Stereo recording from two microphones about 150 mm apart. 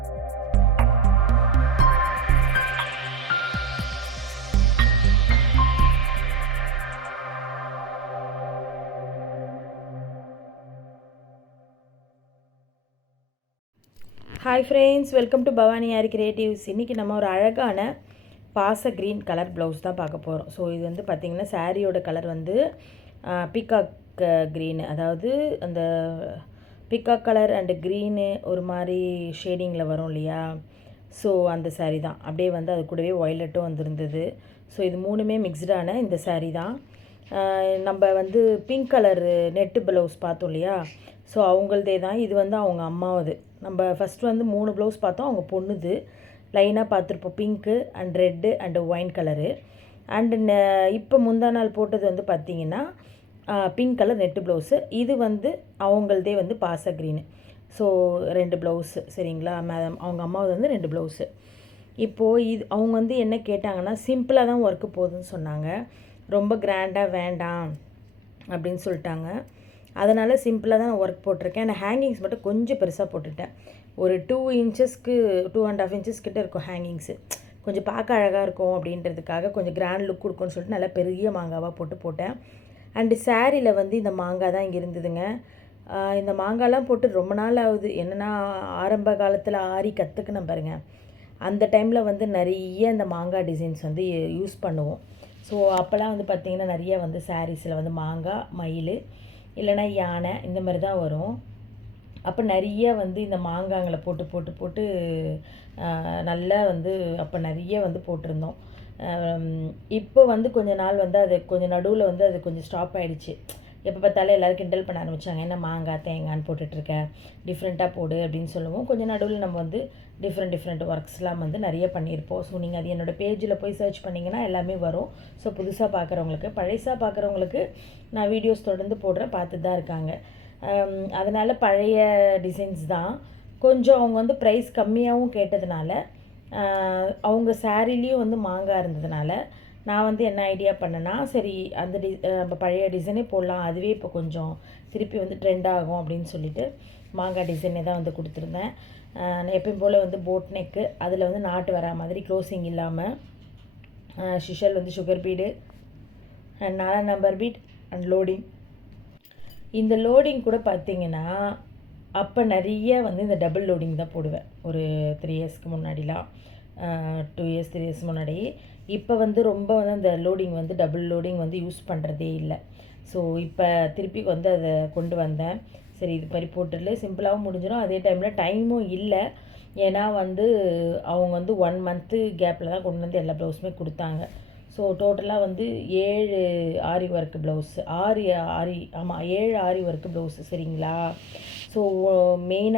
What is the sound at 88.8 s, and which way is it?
A woman's voice, 10° left (ahead or behind).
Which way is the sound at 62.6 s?
5° left (ahead or behind).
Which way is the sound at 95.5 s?
45° left (ahead or behind).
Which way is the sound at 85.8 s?
10° left (ahead or behind).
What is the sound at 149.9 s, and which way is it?
Speech, 45° left (ahead or behind).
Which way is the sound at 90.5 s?
15° left (ahead or behind).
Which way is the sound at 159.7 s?
40° left (ahead or behind).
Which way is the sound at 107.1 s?
40° left (ahead or behind).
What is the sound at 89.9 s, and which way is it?
Speech, 30° left (ahead or behind).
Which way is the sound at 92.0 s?
10° left (ahead or behind).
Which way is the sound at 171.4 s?
45° left (ahead or behind).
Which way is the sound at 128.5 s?
40° left (ahead or behind).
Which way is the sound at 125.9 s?
40° left (ahead or behind).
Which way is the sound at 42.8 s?
5° left (ahead or behind).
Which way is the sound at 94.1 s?
15° left (ahead or behind).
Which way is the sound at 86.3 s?
20° left (ahead or behind).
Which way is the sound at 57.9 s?
15° left (ahead or behind).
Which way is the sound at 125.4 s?
50° left (ahead or behind).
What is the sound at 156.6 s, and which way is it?
Speech, 45° left (ahead or behind).